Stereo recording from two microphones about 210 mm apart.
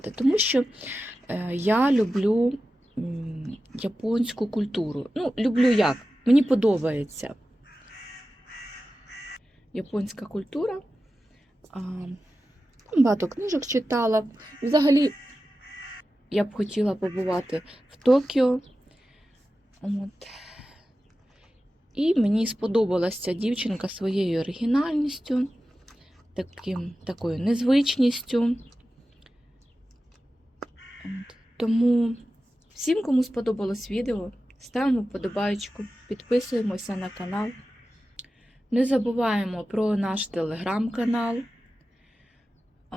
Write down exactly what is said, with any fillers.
Тому що я люблю японську культуру. Ну, люблю як? Мені подобається японська культура. Багато книжок читала. Взагалі, я б хотіла побувати в Токіо. От. І мені сподобалася дівчинка своєю оригінальністю, таким, такою незвичністю. От. Тому всім, кому сподобалось відео, ставимо вподобайку, підписуємося на канал. Не забуваємо про наш телеграм-канал.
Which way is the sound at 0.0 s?
5° right (ahead or behind).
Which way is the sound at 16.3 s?
Centre (ahead or behind).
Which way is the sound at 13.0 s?
15° right (ahead or behind).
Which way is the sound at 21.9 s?
5° right (ahead or behind).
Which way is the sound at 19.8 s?
Centre (ahead or behind).